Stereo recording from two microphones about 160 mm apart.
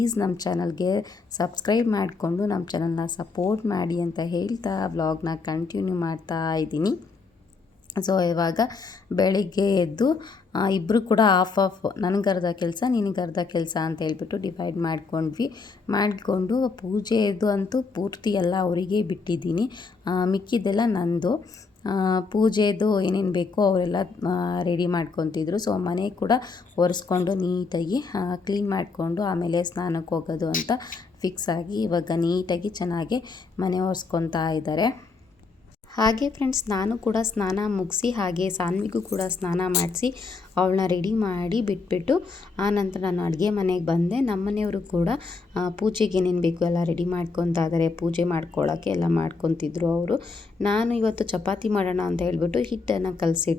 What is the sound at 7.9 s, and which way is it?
Speech, 25° left (ahead or behind).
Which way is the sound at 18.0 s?
25° left (ahead or behind).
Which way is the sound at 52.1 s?
35° right (ahead or behind).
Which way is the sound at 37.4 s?
5° left (ahead or behind).